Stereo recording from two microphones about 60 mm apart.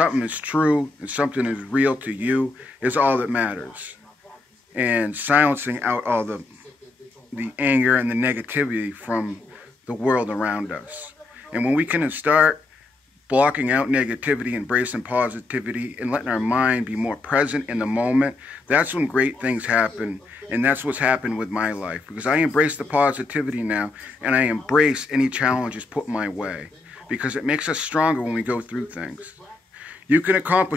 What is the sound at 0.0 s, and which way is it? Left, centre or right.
Speech, right.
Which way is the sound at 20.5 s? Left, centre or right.
Right.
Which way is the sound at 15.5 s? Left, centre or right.
Right.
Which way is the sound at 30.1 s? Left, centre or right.
Right.